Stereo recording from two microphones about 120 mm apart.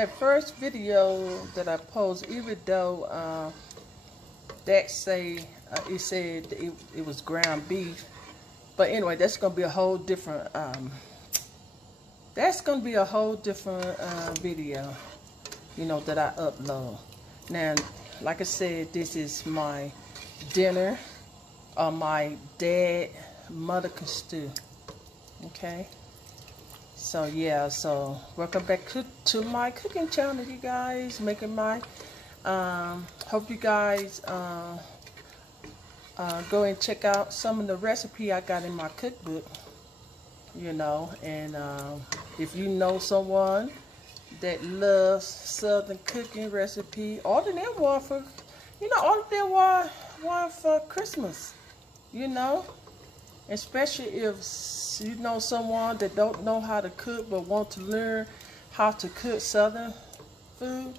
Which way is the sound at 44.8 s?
Centre (ahead or behind).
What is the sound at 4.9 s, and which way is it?
Speech, 5° left (ahead or behind).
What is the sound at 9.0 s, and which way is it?
Speech, 5° left (ahead or behind).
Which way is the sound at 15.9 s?
Centre (ahead or behind).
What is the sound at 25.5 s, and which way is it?
Speech, 5° left (ahead or behind).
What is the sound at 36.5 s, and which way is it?
Speech, 5° left (ahead or behind).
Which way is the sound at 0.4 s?
40° left (ahead or behind).